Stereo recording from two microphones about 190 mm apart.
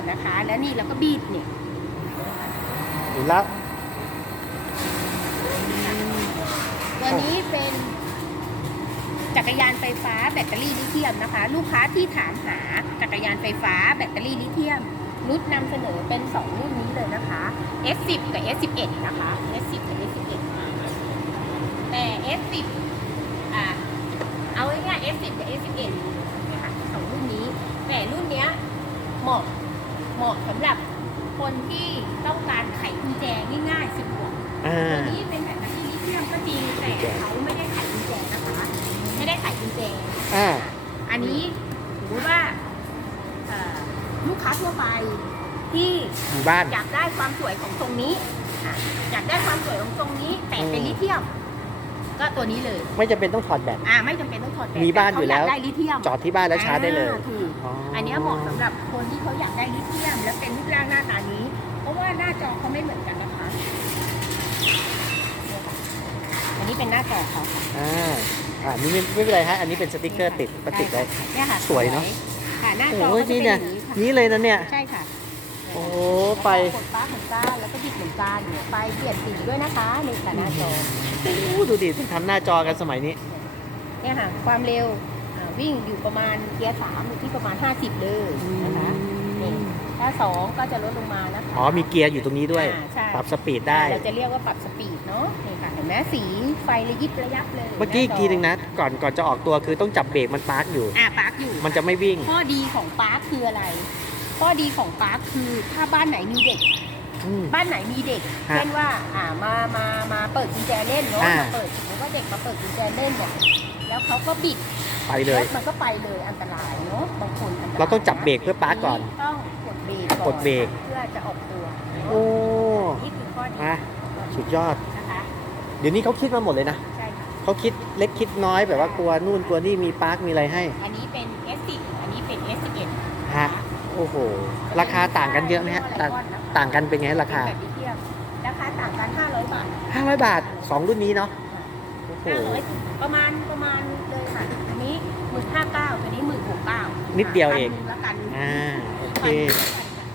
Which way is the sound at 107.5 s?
10° left (ahead or behind).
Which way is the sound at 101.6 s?
Centre (ahead or behind).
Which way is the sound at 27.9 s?
25° left (ahead or behind).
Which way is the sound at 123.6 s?
10° right (ahead or behind).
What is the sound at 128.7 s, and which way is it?
Speech, 10° right (ahead or behind).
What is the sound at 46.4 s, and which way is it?
Speech, 5° right (ahead or behind).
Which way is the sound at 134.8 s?
5° left (ahead or behind).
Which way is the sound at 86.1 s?
40° left (ahead or behind).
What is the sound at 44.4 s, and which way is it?
Speech, 20° left (ahead or behind).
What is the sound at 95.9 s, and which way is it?
Speech, 45° left (ahead or behind).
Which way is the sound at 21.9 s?
Centre (ahead or behind).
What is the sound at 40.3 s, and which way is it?
Speech, 5° right (ahead or behind).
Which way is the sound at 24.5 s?
Centre (ahead or behind).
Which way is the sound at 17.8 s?
Centre (ahead or behind).